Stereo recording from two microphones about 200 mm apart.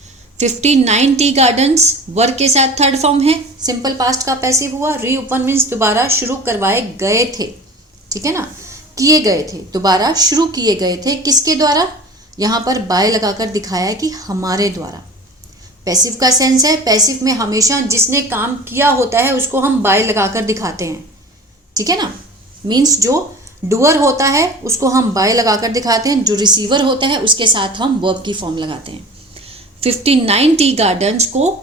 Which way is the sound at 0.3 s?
35° right (ahead or behind).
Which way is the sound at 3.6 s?
20° right (ahead or behind).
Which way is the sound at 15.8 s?
20° right (ahead or behind).